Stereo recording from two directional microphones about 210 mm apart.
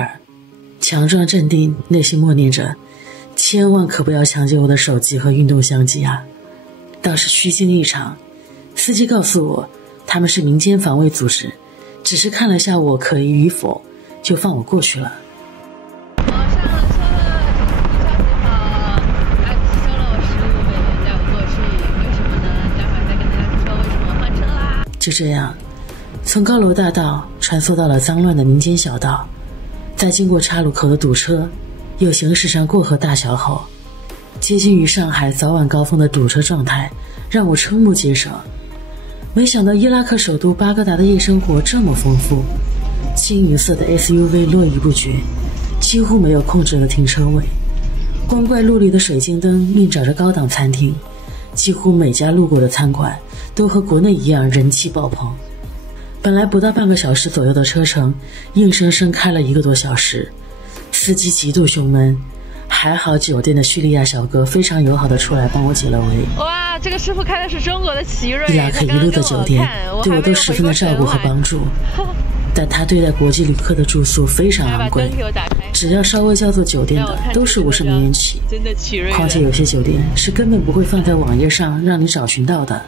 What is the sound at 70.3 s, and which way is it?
Speech, 60° right (ahead or behind).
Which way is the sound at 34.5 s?
60° right (ahead or behind).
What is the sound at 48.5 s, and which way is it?
Speech, 60° right (ahead or behind).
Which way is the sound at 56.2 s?
60° right (ahead or behind).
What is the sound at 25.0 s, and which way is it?
Speech, 60° right (ahead or behind).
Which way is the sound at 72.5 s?
60° right (ahead or behind).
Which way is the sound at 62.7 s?
60° right (ahead or behind).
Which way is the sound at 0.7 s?
60° right (ahead or behind).